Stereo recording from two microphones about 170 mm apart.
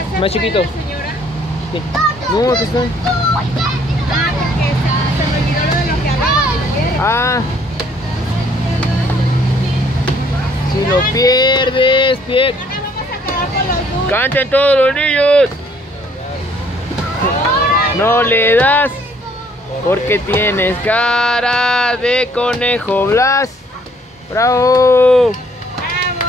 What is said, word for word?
Más chiquito. Sí. No, aquí está. Ah, porque se me olvidó lo de los que agarran. Ah. Si lo pierdes, pie. Ahora vamos a quedar con los dulces. Canten todos los niños. No le das porque tienes cara de conejo Blas. Bravo.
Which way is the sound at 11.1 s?
25° left (ahead or behind).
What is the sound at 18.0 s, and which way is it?
Speech, 15° left (ahead or behind).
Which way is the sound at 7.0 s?
15° left (ahead or behind).